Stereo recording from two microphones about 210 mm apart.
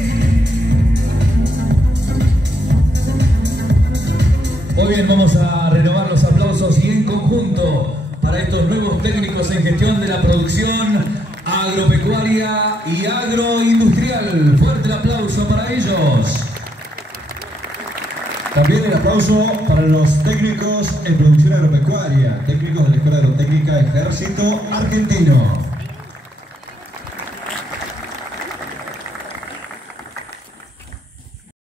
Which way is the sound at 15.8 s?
55° right (ahead or behind).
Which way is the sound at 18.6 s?
55° right (ahead or behind).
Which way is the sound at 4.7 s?
55° right (ahead or behind).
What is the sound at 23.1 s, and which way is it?
A man's voice, 55° right (ahead or behind).